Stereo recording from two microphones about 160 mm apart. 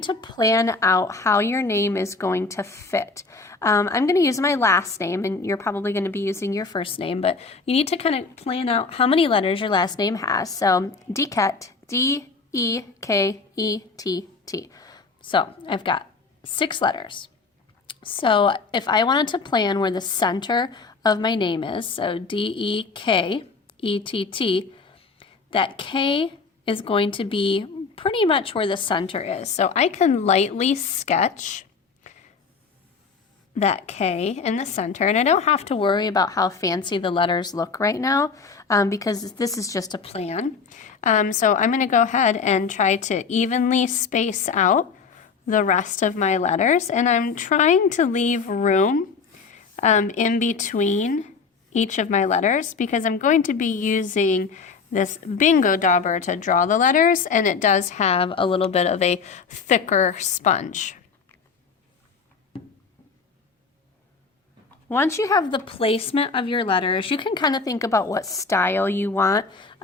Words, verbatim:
to plan out how your name is going to fit. Um, I'm going to use my last name, and you're probably going to be using your first name, but you need to kind of plan out how many letters your last name has. So Deket, D E K E T T. So I've got six letters. So if I wanted to plan where the center of my name is, so D E K E T T, that K is going to be pretty much where the center is. So I can lightly sketch that K in the center, and I don't have to worry about how fancy the letters look right now um, because this is just a plan. Um, so I'm going to go ahead and try to evenly space out the rest of my letters, and I'm trying to leave room um, in between each of my letters because I'm going to be using this bingo dauber to draw the letters, and it does have a little bit of a thicker sponge. Once you have the placement of your letters, you can kind of think about what style you want.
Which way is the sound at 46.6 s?
50° left (ahead or behind).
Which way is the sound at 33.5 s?
40° left (ahead or behind).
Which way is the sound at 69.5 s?
30° left (ahead or behind).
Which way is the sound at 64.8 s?
15° left (ahead or behind).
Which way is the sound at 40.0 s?
40° left (ahead or behind).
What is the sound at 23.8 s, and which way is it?
A woman's voice, 35° left (ahead or behind).